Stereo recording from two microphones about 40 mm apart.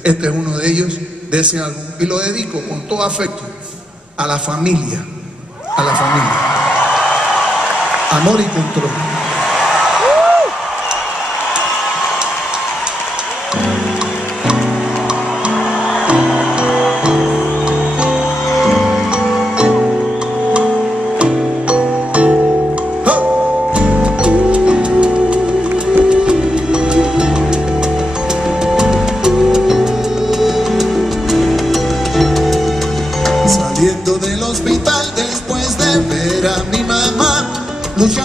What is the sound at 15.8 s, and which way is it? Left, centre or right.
Music, centre.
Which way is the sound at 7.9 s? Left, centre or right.
Right.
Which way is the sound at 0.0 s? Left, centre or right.
Right.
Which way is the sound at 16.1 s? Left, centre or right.
Right.